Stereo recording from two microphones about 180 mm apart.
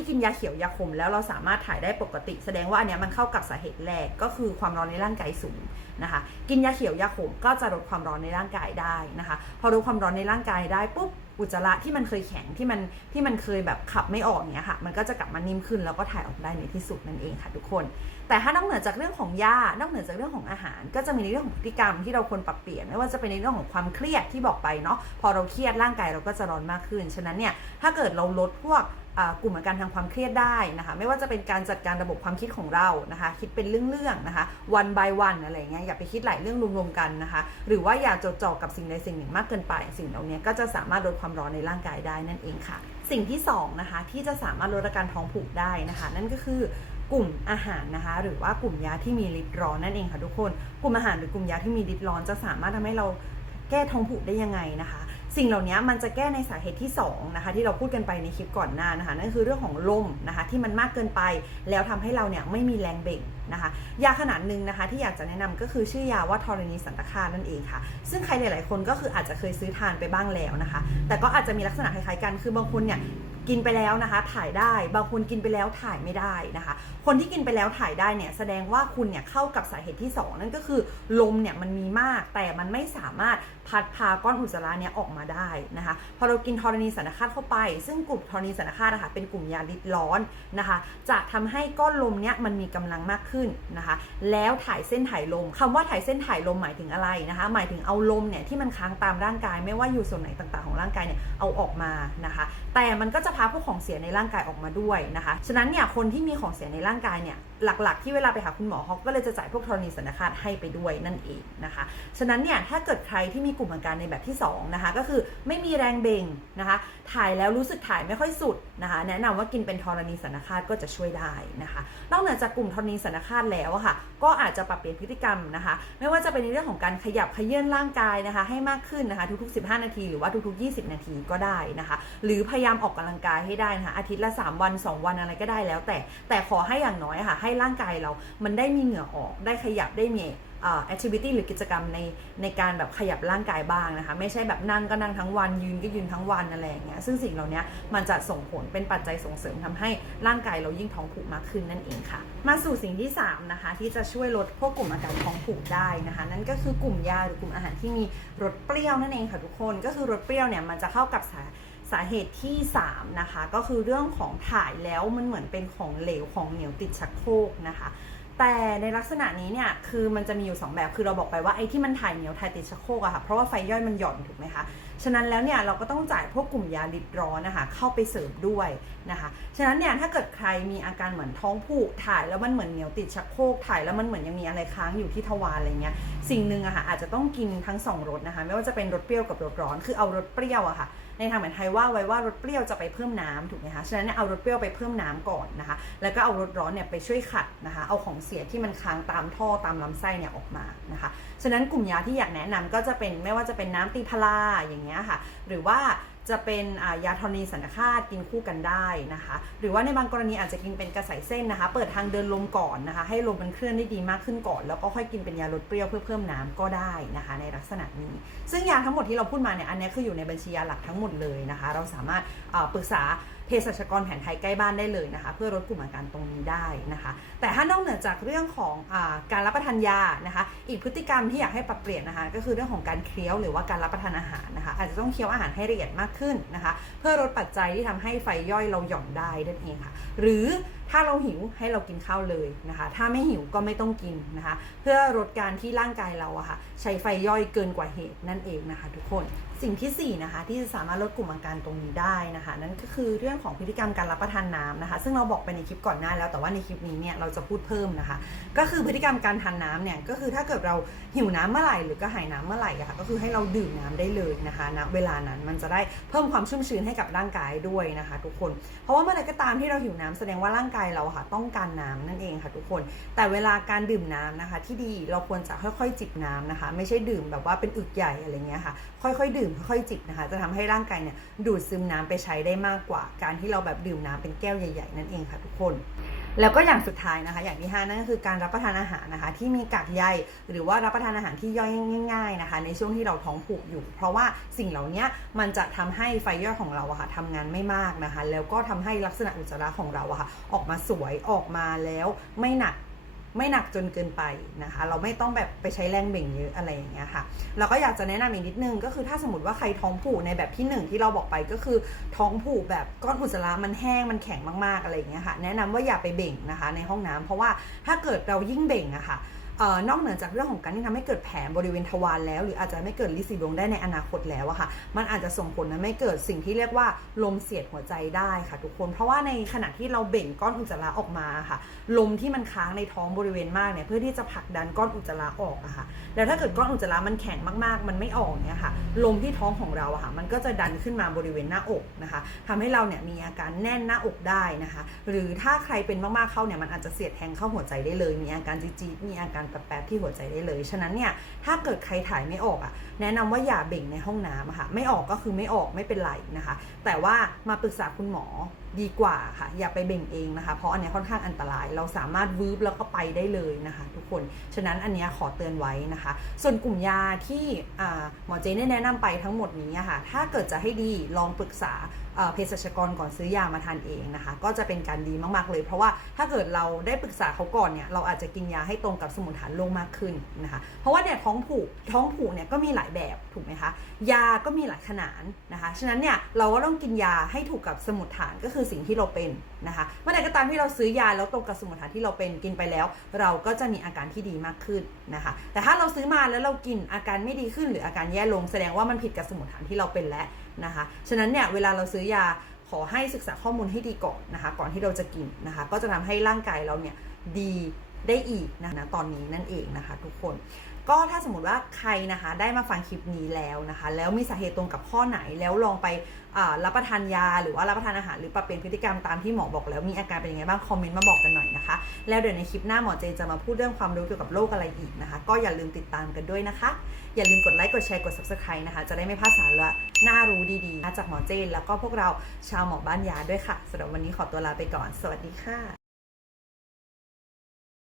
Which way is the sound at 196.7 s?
10° right (ahead or behind).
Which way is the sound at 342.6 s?
10° right (ahead or behind).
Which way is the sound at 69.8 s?
15° right (ahead or behind).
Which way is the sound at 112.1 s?
10° right (ahead or behind).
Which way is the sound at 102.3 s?
10° right (ahead or behind).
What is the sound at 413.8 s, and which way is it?
A woman's voice, 15° right (ahead or behind).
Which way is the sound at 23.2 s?
15° right (ahead or behind).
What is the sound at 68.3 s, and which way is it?
A woman's voice, 15° right (ahead or behind).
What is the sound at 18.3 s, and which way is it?
A woman's voice, 10° right (ahead or behind).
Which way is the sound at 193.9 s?
5° right (ahead or behind).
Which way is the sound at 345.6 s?
15° right (ahead or behind).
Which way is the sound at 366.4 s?
15° right (ahead or behind).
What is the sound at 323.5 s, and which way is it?
Speech, 15° right (ahead or behind).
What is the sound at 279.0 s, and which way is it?
A woman's voice, 20° right (ahead or behind).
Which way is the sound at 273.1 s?
15° right (ahead or behind).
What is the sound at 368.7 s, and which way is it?
A woman's voice, 15° right (ahead or behind).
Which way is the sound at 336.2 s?
10° right (ahead or behind).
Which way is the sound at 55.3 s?
10° right (ahead or behind).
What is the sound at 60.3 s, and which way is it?
A woman's voice, 10° right (ahead or behind).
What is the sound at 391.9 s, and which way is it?
A woman's voice, 15° right (ahead or behind).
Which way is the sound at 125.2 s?
10° right (ahead or behind).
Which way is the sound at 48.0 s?
10° right (ahead or behind).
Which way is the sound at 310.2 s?
15° right (ahead or behind).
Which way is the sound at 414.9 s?
15° right (ahead or behind).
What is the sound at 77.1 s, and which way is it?
A woman's voice, 10° right (ahead or behind).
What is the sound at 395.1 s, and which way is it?
A woman's voice, 15° right (ahead or behind).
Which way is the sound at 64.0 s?
10° right (ahead or behind).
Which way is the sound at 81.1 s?
10° right (ahead or behind).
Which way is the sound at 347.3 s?
15° right (ahead or behind).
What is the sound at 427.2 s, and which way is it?
Chime, centre (ahead or behind).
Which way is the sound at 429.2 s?
Centre (ahead or behind).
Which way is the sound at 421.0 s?
Centre (ahead or behind).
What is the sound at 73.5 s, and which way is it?
A woman's voice, 10° right (ahead or behind).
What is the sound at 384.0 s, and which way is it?
A woman's voice, 15° right (ahead or behind).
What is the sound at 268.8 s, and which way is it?
A woman's voice, 15° right (ahead or behind).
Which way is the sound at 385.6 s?
15° right (ahead or behind).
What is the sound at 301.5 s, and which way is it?
A woman's voice, 20° right (ahead or behind).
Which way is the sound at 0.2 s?
10° right (ahead or behind).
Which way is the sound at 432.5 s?
15° right (ahead or behind).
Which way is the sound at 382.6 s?
15° right (ahead or behind).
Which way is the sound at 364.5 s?
15° right (ahead or behind).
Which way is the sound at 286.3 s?
15° right (ahead or behind).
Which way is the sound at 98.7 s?
10° right (ahead or behind).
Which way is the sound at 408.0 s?
15° right (ahead or behind).